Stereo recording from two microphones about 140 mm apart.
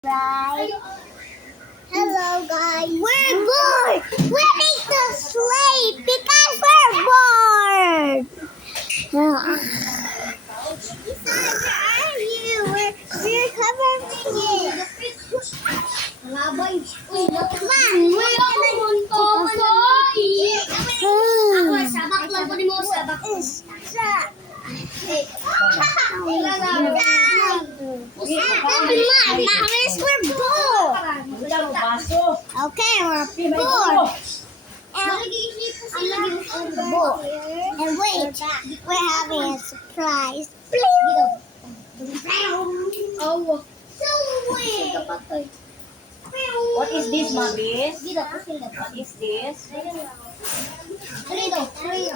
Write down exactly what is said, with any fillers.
Right. Hello, guys. We're bored. We need to sleep because we're bored. Where are you? We're, we're covering it. Come on, we're Okay, we're bored. And, bored. And wait, we're having a surprise. Oh, so weird. What is this, Mabis? What is this?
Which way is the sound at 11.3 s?
Centre (ahead or behind).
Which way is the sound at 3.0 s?
Centre (ahead or behind).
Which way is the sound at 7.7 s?
5° right (ahead or behind).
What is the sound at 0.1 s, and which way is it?
A child's voice, centre (ahead or behind).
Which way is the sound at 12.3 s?
25° right (ahead or behind).